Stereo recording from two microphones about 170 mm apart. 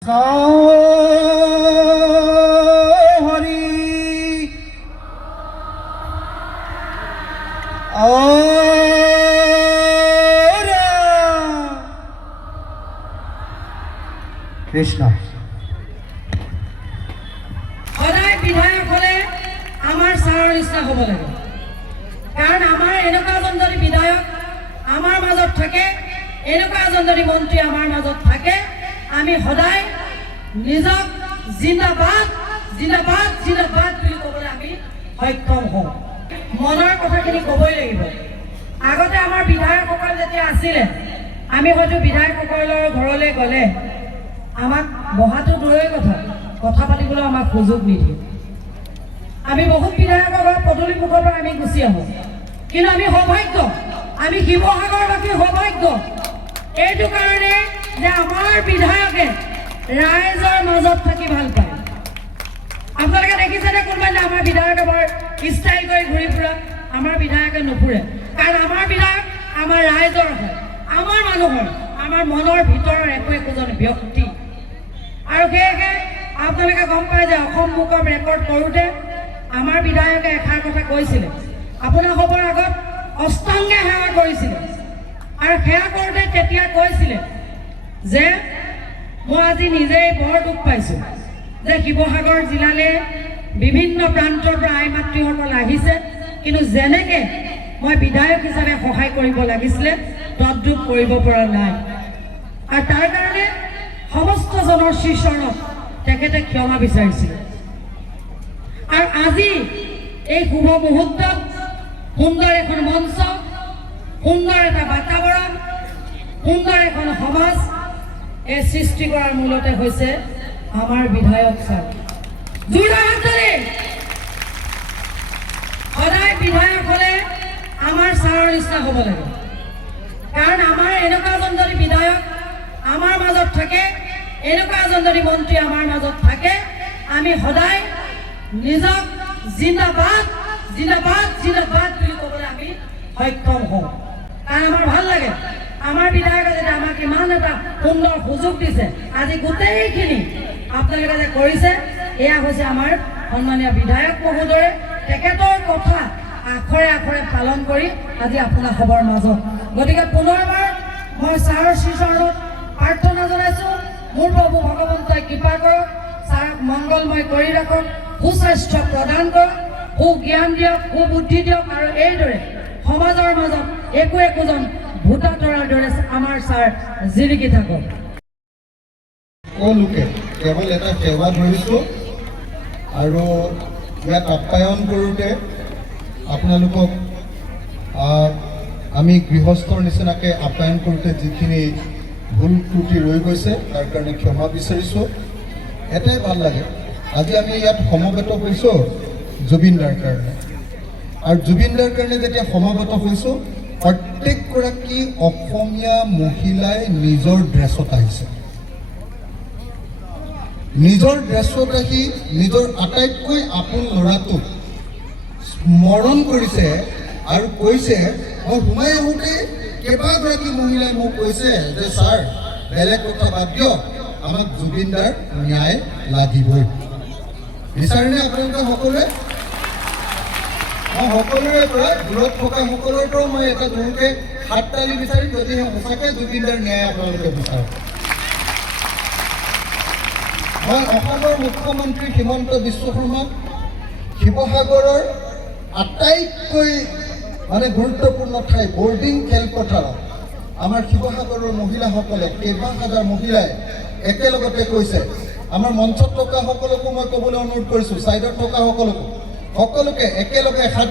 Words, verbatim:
হরি কৃষ্ণ সদায় বিধায়ক হলে আমার ছাৰৰ নিচিনা হ'ব লাগে কাৰণ আমাৰ এনেকুৱা এজন যদি বিধায়ক আমাৰ মাজত থাকে এনেকুৱা এজন যদি মন্ত্ৰী আমাৰ মাজত থাকে আমি সদায় নিজক জিন্দাবাদ জিন্দাবাদ জিন্দাবাদ বুলি ক'বলৈ আমি সক্ষম হওঁ মনৰ কথাখিনি ক'বই লাগিব আগতে আমাৰ বিধায়কসকল যেতিয়া আছিলে আমি হয়তো বিধায়কসকলৰ ঘৰলৈ গ'লে আমাক বহাটো দূৰৰে কথা কথা পাতিবলৈ আমাক সুযোগ নিদিয়ে আমি বহুত বিধায়কৰ ঘৰ পদূলি মুখৰ পৰা আমি গুচি আহোঁ কিন্তু আমি সৌভাগ্য আমি শিৱসাগৰবাসী সৌভাগ্য এইটো কাৰণে যে আমাৰ বিধায়কে ৰাইজৰ মাজত থাকি ভাল পায় আপোনালোকে দেখিছেনে কোনোবাই আমাৰ বিধায়কে বৰ ষ্টাইল কৰি ঘূৰি ফুৰা আমাৰ বিধায়কে নুফুৰে কাৰণ আমাৰ বিধায়ক আমাৰ ৰাইজৰ হয় আমাৰ মানুহৰ আমাৰ মনৰ ভিতৰৰ একো একোজন ব্যক্তি আৰু সেয়েহে আপোনালোকে গম পায় যে অসম মুকম ৰেকৰ্ড কৰোঁতে আমাৰ বিধায়কে এষাৰ কথা কৈছিলে আপোনাৰ সবৰ আগত অষ্টাংগে সেৱা কৰিছিলে আৰু সেৱা কৰোঁতে তেতিয়া কৈছিলে যে মই আজি নিজেই বৰ দুখ পাইছোঁ যে শিৱসাগৰ জিলালৈ বিভিন্ন প্ৰান্তৰ পৰা আই মাতৃসকল আহিছে কিন্তু যেনেকৈ মই বিধায়ক হিচাপে সহায় কৰিব লাগিছিলে তদ্ৰূপ কৰিব পৰা নাই আৰু তাৰ কাৰণে সমস্ত জনৰ শ্ৰীচৰণত তেখেতে ক্ষমা বিচাৰিছিল আৰু আজি এই শুভ মুহূৰ্তত সুন্দৰ এখন মঞ্চ সুন্দৰ এটা বাতাবৰণ সুন্দৰ এখন সমাজ এই সৃষ্টি কৰাৰ মূলতে হৈছে আমাৰ বিধায়ক ছাৰ সদায় বিধায়ক হ'লে আমাৰ ছাৰৰ নিচিনা হ'ব লাগে কাৰণ আমাৰ এনেকুৱা এজন যদি বিধায়ক আমাৰ মাজত থাকে এনেকুৱা এজন যদি মন্ত্ৰী আমাৰ মাজত থাকে আমি সদায় নিজক জিন্দাবাদ জিন্দাবাদ জিন্দাবাদ বুলি ক'বলৈ আমি সক্ষম হওঁ কাৰণ আমাৰ ভাল লাগে আমাৰ বিধায়কে যেতিয়া আমাক ইমান এটা সুন্দৰ সুযোগ দিছে আজি গোটেইখিনি আপোনালোকে যে কৰিছে এয়া হৈছে আমাৰ সন্মানীয় বিধায়ক মহোদয়ে তেখেতৰ কথা আখৰে আখৰে পালন কৰি আজি আপোনাৰ সবৰ মাজত গতিকে পুনৰবাৰ মই ছাৰৰ শ্ৰীচৰণত প্ৰাৰ্থনা জনাইছোঁ মোৰ প্ৰভু ভগৱন্তই কৃপা কৰক ছাৰক মংগলময় কৰি ৰাখক সুস্বাস্থ্য প্ৰদান কৰক সুজ্ঞান দিয়ক সুবুদ্ধি দিয়ক আৰু এইদৰে সমাজৰ মাজত একো একোজন ভূতা তৰাৰ দৰে আমাৰ ছাৰ জিলিকি থাকক লোকে কেৱল এটা সেৱা ধৰিছোঁ আৰু ইয়াত আপ্যায়ন কৰোঁতে আপোনালোকক আমি গৃহস্থৰ নিচিনাকৈ আপ্যায়ন কৰোঁতে যিখিনি ভুল ত্ৰুটি ৰৈ গৈছে তাৰ কাৰণে ক্ষমা বিচাৰিছোঁ এটাই ভাল লাগে আজি আমি ইয়াত সমবেত হৈছোঁ জুবিনদাৰ কাৰণে আৰু জুবিনদাৰ কাৰণে যেতিয়া সমবেত হৈছোঁ প্ৰত্যেকগৰাকী অসমীয়া মহিলাই নিজৰ ড্ৰেছত আহিছে নিজৰ ড্ৰেছত আহি নিজৰ আটাইতকৈ আপোন ল'ৰাটোক স্মৰণ কৰিছে আৰু কৈছে মই সোমাই আহোঁতে কেইবাগৰাকী মহিলাই মোক কৈছে যে ছাৰ বেলেগ কথা বাদ দিয়ক আমাক জুবিনদাৰ ন্যায় লাগিবই বিচাৰেনে আপোনালোকে সকলোৱে মই সকলোৰে পৰা দূৰত থকা সকলোৰে পৰাও মই এটা জোৰকৈ হাত তালি বিচাৰিম যদিহে সঁচাকৈ জুবিনদাৰ ন্যায় আপোনালোকে বিচাৰক মই অসমৰ মুখ্যমন্ত্ৰী হিমন্ত বিশ্ব শৰ্মাক শিৱসাগৰৰ আটাইতকৈ মানে গুৰুত্বপূৰ্ণ ঠাই বৰ্ডিং খেলপথাৰত আমাৰ শিৱসাগৰৰ মহিলাসকলে কেইবা হাজাৰ মহিলাই একেলগতে কৈছে আমাৰ মঞ্চত থকা সকলোকো মই ক'বলৈ অনুৰোধ কৰিছোঁ ছাইডত থকা সকলোকো সকলোকে একেলগে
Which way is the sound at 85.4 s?
90° left.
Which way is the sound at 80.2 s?
90° left.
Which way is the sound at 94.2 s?
90° left.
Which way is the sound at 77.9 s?
90° left.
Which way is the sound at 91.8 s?
90° left.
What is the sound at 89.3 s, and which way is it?
A man's voice, 90° left.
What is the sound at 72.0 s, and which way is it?
A man's voice, 85° left.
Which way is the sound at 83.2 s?
85° left.